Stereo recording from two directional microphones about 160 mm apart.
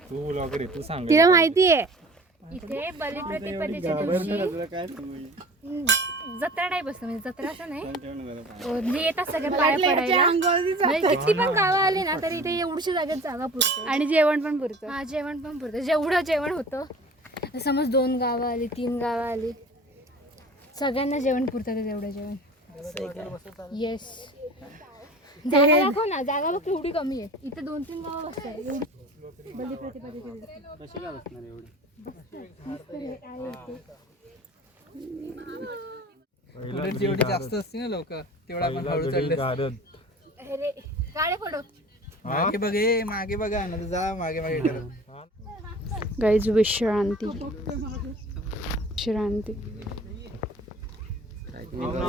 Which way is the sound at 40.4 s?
15° right (ahead or behind).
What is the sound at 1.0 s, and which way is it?
Speech, 20° right (ahead or behind).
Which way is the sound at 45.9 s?
10° right (ahead or behind).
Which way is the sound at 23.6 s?
30° left (ahead or behind).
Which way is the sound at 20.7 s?
30° left (ahead or behind).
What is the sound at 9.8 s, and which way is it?
A woman's voice, 30° right (ahead or behind).